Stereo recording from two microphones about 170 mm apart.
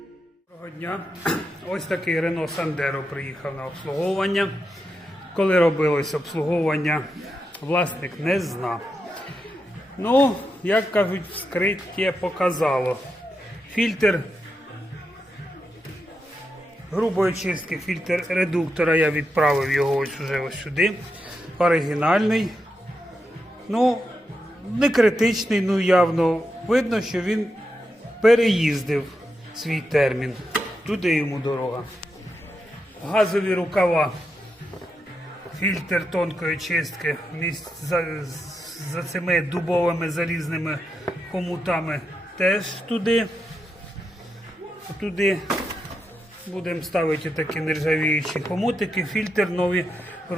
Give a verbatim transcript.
Доброго дня. Ось такий Renault Sandero приїхав на обслуговування. Коли робилось обслуговування, власник не знав. Ну, як кажуть, вскриття показало. Фільтр грубої чистки, фільтр редуктора, я відправив його ось уже ось сюди. Оригінальний. Ну, не критичний, ну явно видно, що він переїздив свій термін. Туди йому дорога. Газові рукава. Фільтр тонкої чистки за, за цими дубовими залізними хомутами теж туди. Туди будемо ставити такі нержавіючі хомутики. Фільтр нові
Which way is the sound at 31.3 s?
25° left (ahead or behind).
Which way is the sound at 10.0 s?
10° left (ahead or behind).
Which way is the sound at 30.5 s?
Centre (ahead or behind).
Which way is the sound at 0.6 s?
10° left (ahead or behind).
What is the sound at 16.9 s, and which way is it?
A man's voice, 5° right (ahead or behind).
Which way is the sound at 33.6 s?
Centre (ahead or behind).